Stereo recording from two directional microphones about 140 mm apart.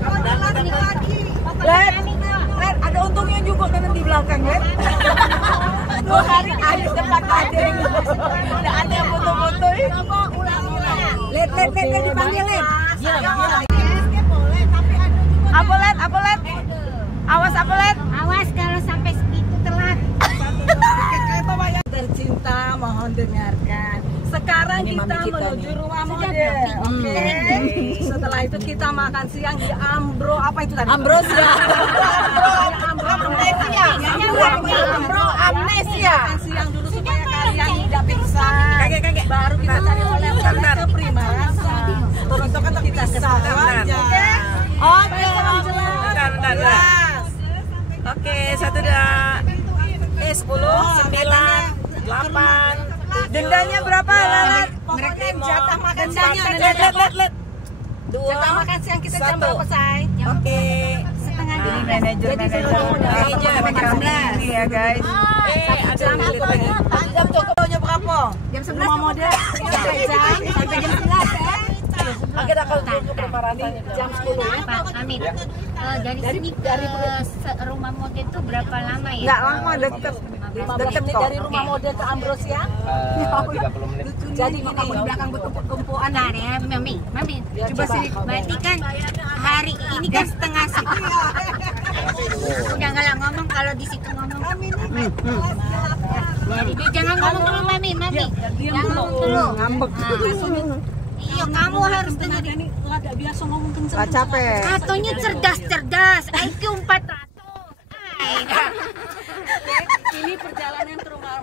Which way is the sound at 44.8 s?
40° left (ahead or behind).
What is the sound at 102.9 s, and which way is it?
Speech, 55° left (ahead or behind).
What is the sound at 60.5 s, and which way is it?
Speech, 45° left (ahead or behind).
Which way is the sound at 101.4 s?
Centre (ahead or behind).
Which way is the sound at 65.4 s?
35° left (ahead or behind).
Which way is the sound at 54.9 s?
55° left (ahead or behind).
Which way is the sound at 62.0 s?
10° left (ahead or behind).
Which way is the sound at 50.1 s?
30° left (ahead or behind).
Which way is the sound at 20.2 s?
Centre (ahead or behind).